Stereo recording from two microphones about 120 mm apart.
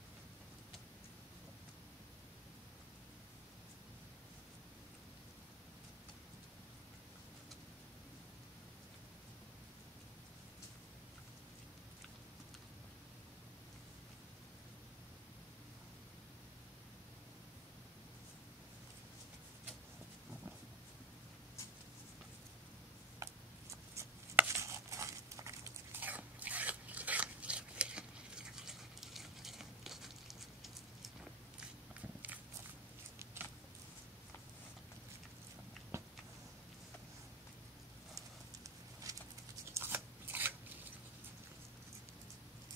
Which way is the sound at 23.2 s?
25° right (ahead or behind).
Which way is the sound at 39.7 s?
20° right (ahead or behind).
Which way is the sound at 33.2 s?
20° right (ahead or behind).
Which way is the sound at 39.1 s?
30° right (ahead or behind).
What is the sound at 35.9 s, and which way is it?
Walk, 25° right (ahead or behind).